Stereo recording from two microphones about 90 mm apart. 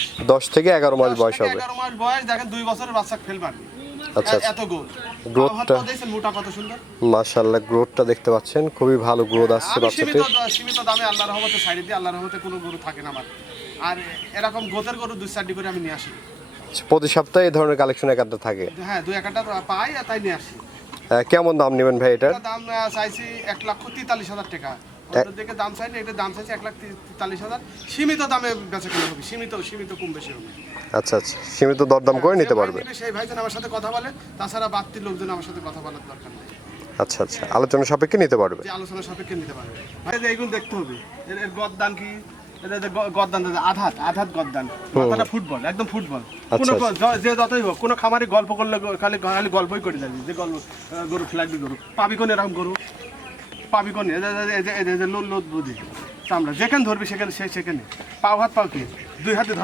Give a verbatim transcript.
দশ থেকে এগারো মাস বয়স হবে। এগারো মাস বয়স, দেখেন দুই বছরের বাচ্চা ফেলবার। আচ্ছা, এত গ্রোথ, গ্রোথটা দেখেন মোটা কত সুন্দর, মাশাআল্লাহ। গ্রোথটা দেখতে পাচ্ছেন, খুবই ভালো গ্রোথ আসছে বাচ্চাতে। সীমিত দামে আল্লাহর রহমতে সাইডে দিয়ে, আল্লাহর রহমতে কোনো গরু থাকে না আমার, আর এরকম গোতের গরু দুই চারটি করে আমি নিয়ে আসি। প্রতি সপ্তাহে এই ধরনের কালেকশন একাটা থাকে? হ্যাঁ, দুই একটা পাই, তাই নিয়ে আসি। কেমন দাম নেবেন ভাই এটা? দাম চাইছি এক লক্ষ তেতাল্লিশ হাজার টাকা। দেখে দাম চাইনি, এটা দাম চাইছি এক লাখ তেতাল্লিশ হাজার। সীমিত দামে বেচা কেনা হবে, সীমিত সীমিত কম বেশি হবে। আচ্ছা আচ্ছা, সীমিত দরদাম করে নিতে পারবে। সেই ভাইজন আমার সাথে কথা বলে, তাছাড়া বাড়তি লোকজন আমার সাথে কথা বলার দরকার নেই। আচ্ছা আচ্ছা, আলোচনা সাপেক্ষে নিতে পারবে। আলোচনা সাপেক্ষে নিতে পারবে ভাই। এইগুলো দেখতে হবে, এর গদ্দান কি, গদ্দান আধাত আধাত গদ্দান, মাথাটা ফুটবল, একদম ফুটবল। কোনো যে যতই হোক, কোনো খামারে গল্প করলে খালি খালি গল্পই করে যাবি, যে গল্প গরু ফ্ল্যাগবি গরু পাবি কোন এরকম গরু পাবি কোন, লোদ লোদ বুঝি চামড়া, যেখানে ধরবি সেখানে সে সেখানে পাও হাত পাও কি দুই হাতে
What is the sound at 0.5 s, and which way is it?
Speech, centre (ahead or behind).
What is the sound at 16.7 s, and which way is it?
Speech, 50° left (ahead or behind).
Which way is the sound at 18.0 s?
10° left (ahead or behind).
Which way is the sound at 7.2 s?
45° left (ahead or behind).